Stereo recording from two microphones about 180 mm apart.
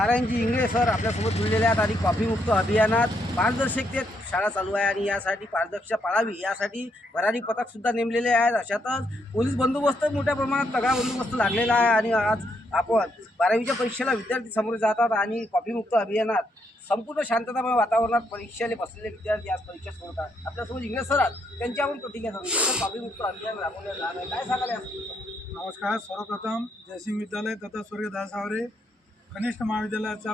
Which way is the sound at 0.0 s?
5° left (ahead or behind).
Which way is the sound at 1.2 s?
35° left (ahead or behind).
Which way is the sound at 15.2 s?
5° left (ahead or behind).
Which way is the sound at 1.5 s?
10° left (ahead or behind).